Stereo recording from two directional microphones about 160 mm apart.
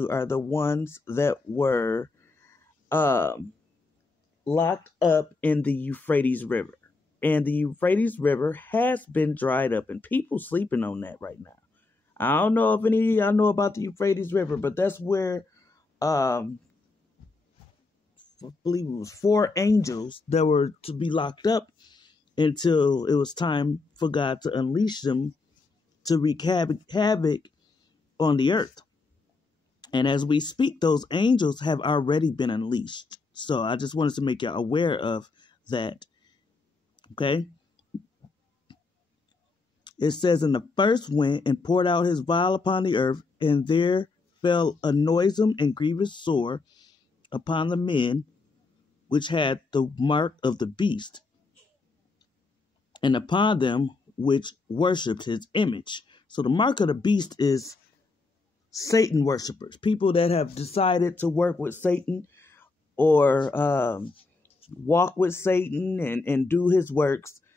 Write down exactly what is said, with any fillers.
are the ones that were um, locked up in the Euphrates River. And the Euphrates River has been dried up, and people sleeping on that right now. I don't know if any of y'all know about the Euphrates River, but that's where um, I believe it was four angels that were to be locked up until it was time for God to unleash them to wreak havoc, havoc on the earth. And as we speak, those angels have already been unleashed. So I just wanted to make you aware of that. Okay. It says, and the first went and poured out his vial upon the earth, and there fell a noisome and grievous sore upon the men which had the mark of the beast, and upon them which worshipped his image. So the mark of the beast is Satan worshipers, people that have decided to work with Satan or um, walk with Satan and, and do his works.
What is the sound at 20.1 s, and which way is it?
Speech, 40° left (ahead or behind).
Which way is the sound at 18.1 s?
25° left (ahead or behind).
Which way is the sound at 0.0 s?
15° left (ahead or behind).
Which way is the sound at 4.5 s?
15° left (ahead or behind).